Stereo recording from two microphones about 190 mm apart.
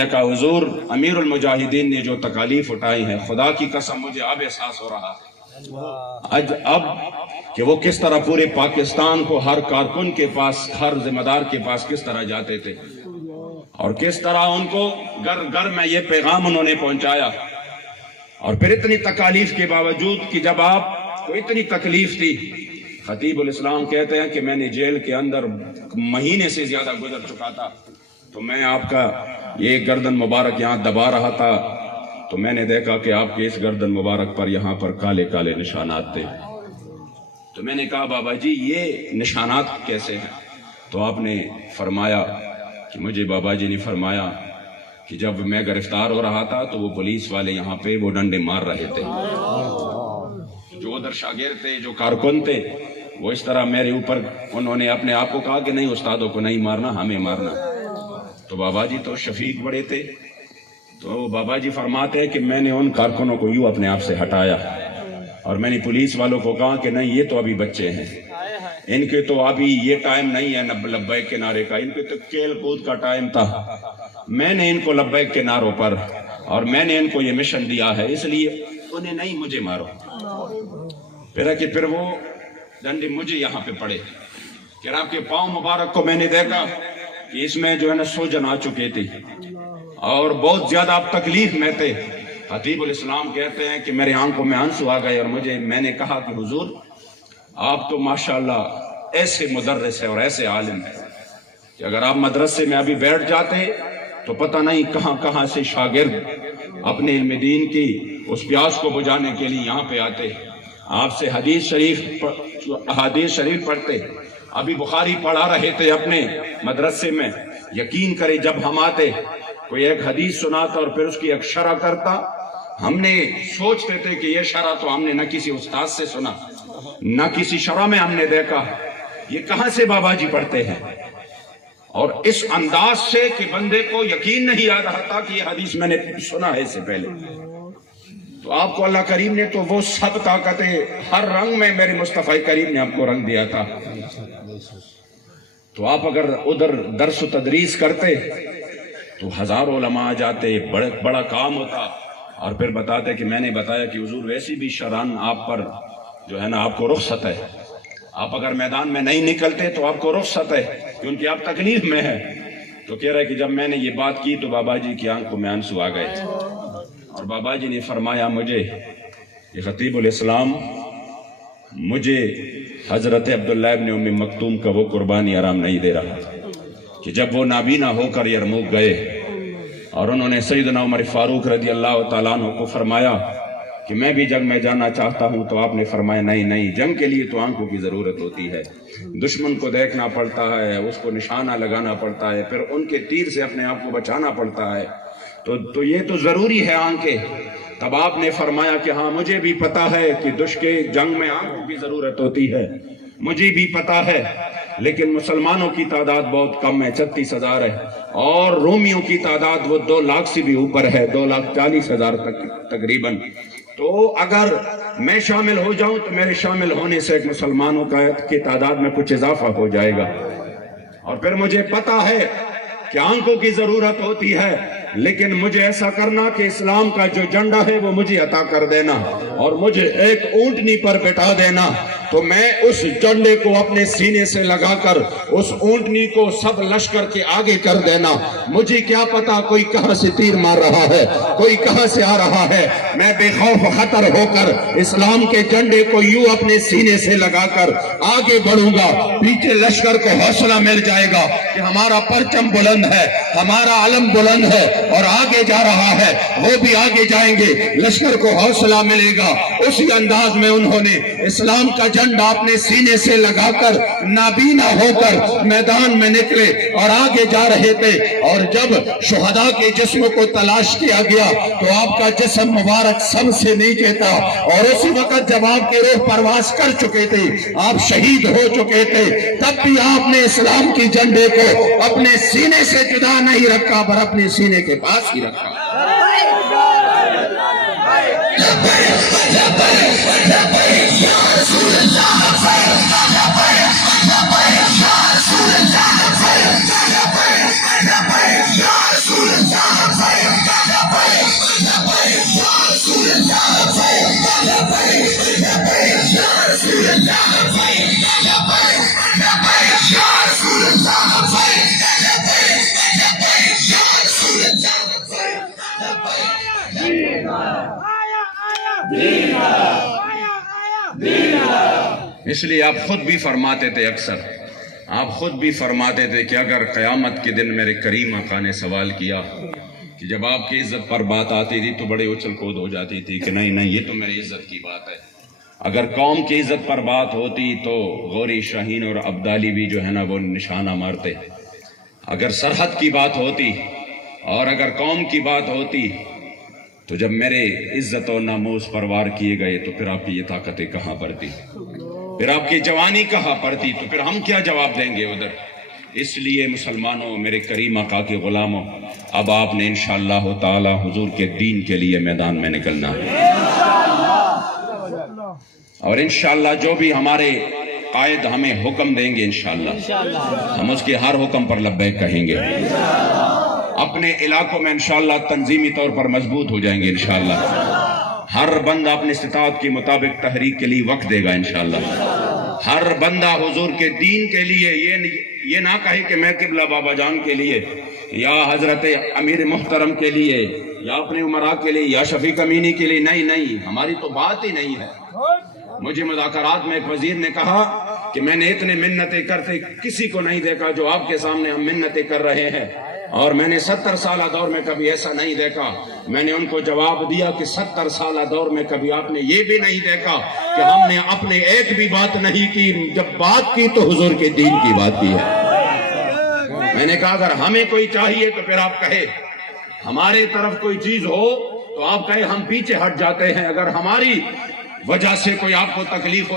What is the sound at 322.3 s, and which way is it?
A man's voice, 25° left (ahead or behind).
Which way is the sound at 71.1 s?
30° left (ahead or behind).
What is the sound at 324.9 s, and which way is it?
A man's voice, 30° left (ahead or behind).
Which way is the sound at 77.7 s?
60° left (ahead or behind).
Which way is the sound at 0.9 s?
30° left (ahead or behind).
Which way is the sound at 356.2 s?
35° left (ahead or behind).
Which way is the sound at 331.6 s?
30° left (ahead or behind).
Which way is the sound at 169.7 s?
35° left (ahead or behind).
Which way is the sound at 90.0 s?
25° left (ahead or behind).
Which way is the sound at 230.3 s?
60° left (ahead or behind).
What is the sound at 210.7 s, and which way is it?
A man's voice, 30° left (ahead or behind).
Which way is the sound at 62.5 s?
20° left (ahead or behind).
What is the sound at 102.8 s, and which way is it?
A man's voice, 35° left (ahead or behind).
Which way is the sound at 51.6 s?
25° left (ahead or behind).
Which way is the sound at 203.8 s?
35° left (ahead or behind).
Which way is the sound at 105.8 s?
10° left (ahead or behind).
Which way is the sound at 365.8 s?
35° left (ahead or behind).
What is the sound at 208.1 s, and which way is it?
A man's voice, 30° left (ahead or behind).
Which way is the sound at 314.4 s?
75° right (ahead or behind).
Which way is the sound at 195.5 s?
30° left (ahead or behind).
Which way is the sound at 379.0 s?
35° left (ahead or behind).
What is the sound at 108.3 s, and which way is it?
A man's voice, 30° left (ahead or behind).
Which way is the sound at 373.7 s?
35° left (ahead or behind).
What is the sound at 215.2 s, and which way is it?
A man's voice, 30° left (ahead or behind).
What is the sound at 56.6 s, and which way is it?
A man's voice, 15° left (ahead or behind).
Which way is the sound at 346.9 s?
35° left (ahead or behind).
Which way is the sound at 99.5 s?
15° left (ahead or behind).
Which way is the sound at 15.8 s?
35° left (ahead or behind).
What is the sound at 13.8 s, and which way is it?
Speech, 30° left (ahead or behind).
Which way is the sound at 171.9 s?
35° left (ahead or behind).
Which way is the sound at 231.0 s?
30° left (ahead or behind).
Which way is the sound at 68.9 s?
35° left (ahead or behind).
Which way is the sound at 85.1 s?
30° left (ahead or behind).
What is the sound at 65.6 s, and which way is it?
A man's voice, 35° left (ahead or behind).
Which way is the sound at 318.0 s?
30° left (ahead or behind).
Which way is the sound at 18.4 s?
35° left (ahead or behind).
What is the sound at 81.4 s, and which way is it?
A man's voice, 30° left (ahead or behind).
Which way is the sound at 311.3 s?
45° right (ahead or behind).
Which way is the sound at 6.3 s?
35° left (ahead or behind).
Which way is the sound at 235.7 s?
35° left (ahead or behind).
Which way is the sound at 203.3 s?
60° left (ahead or behind).